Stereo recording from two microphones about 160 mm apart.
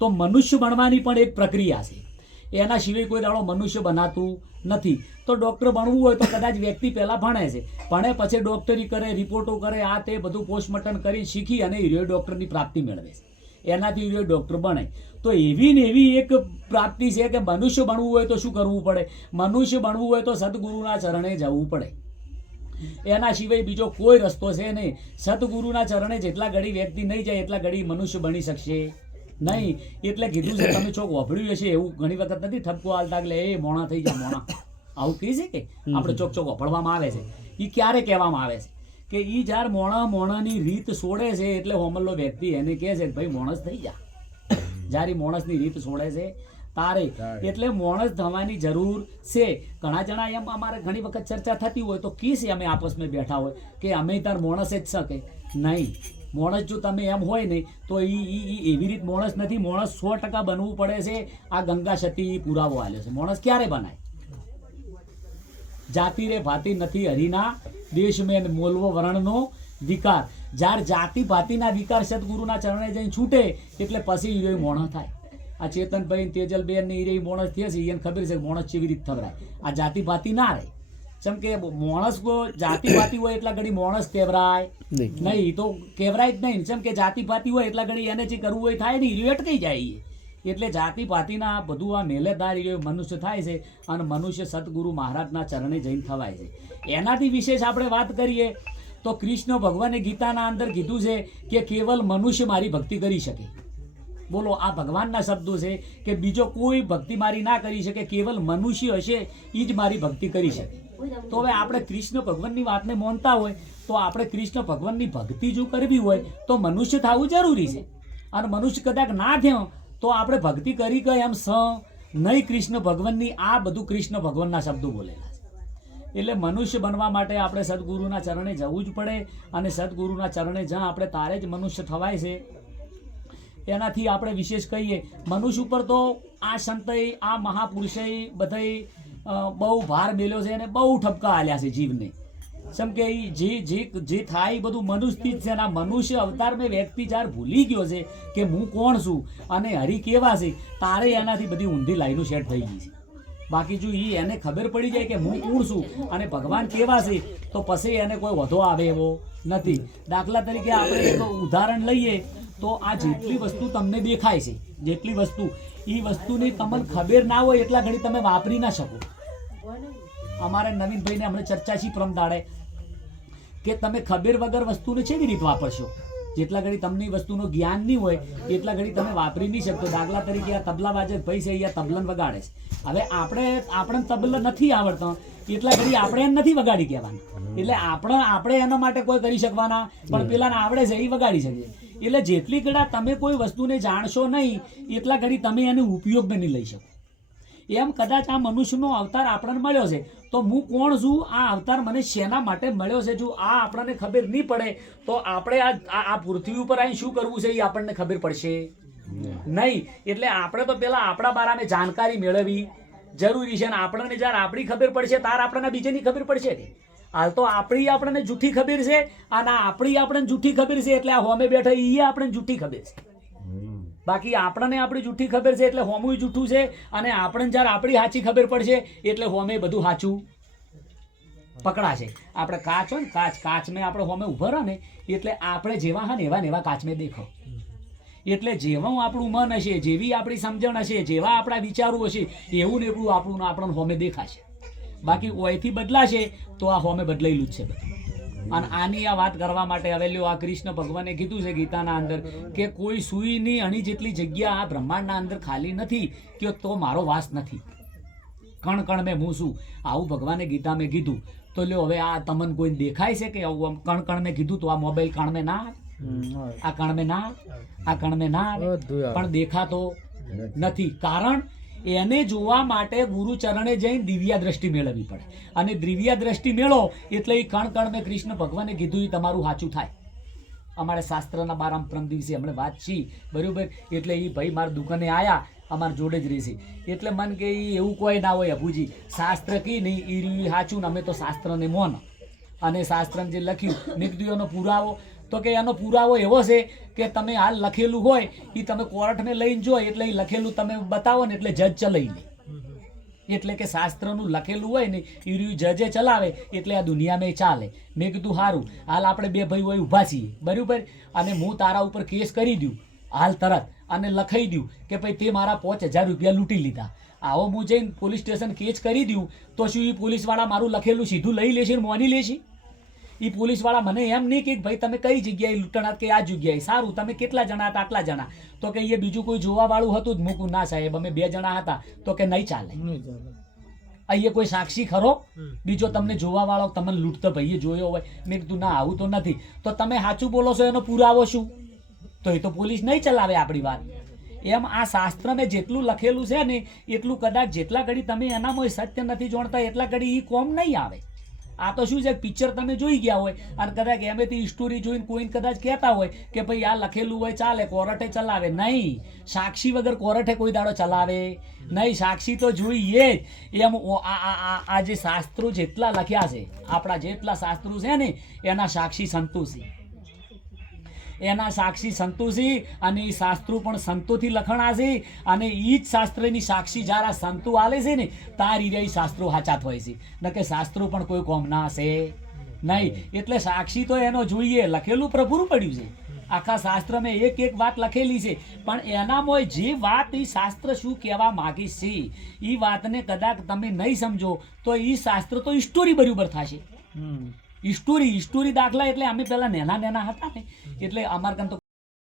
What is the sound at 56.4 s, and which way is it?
Speech, 40° left (ahead or behind).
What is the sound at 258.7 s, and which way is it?
A man's voice, 30° left (ahead or behind).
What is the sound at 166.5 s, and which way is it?
Speech, 35° left (ahead or behind).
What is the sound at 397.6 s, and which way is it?
Speech, 30° left (ahead or behind).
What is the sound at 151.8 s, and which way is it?
Speech, 45° left (ahead or behind).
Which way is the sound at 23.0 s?
40° left (ahead or behind).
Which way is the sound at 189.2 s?
45° left (ahead or behind).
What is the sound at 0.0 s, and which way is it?
Speech, 35° left (ahead or behind).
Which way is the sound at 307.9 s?
30° left (ahead or behind).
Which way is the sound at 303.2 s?
25° left (ahead or behind).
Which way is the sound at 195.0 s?
30° left (ahead or behind).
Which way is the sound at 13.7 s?
40° left (ahead or behind).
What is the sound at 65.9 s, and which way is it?
Speech, 40° left (ahead or behind).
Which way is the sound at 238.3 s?
30° left (ahead or behind).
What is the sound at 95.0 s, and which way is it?
A man's voice, 35° left (ahead or behind).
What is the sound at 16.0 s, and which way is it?
Speech, 35° left (ahead or behind).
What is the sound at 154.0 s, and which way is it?
Speech, 40° left (ahead or behind).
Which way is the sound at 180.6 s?
35° left (ahead or behind).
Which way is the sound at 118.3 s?
40° left (ahead or behind).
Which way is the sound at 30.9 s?
35° left (ahead or behind).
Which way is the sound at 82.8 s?
60° left (ahead or behind).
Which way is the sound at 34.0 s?
20° left (ahead or behind).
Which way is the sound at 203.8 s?
15° left (ahead or behind).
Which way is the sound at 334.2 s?
25° left (ahead or behind).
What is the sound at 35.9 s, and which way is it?
Speech, 35° left (ahead or behind).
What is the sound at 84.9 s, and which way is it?
Speech, 65° left (ahead or behind).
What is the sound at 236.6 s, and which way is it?
A man's voice, 30° left (ahead or behind).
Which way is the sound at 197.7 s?
30° left (ahead or behind).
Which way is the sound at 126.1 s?
35° left (ahead or behind).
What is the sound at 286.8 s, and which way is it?
Speech, 20° left (ahead or behind).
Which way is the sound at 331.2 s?
30° left (ahead or behind).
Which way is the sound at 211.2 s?
15° right (ahead or behind).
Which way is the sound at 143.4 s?
40° left (ahead or behind).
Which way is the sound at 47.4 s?
40° left (ahead or behind).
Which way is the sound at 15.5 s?
25° left (ahead or behind).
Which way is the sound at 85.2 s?
45° left (ahead or behind).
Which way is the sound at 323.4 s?
30° left (ahead or behind).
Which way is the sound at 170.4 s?
40° left (ahead or behind).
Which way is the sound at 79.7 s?
40° left (ahead or behind).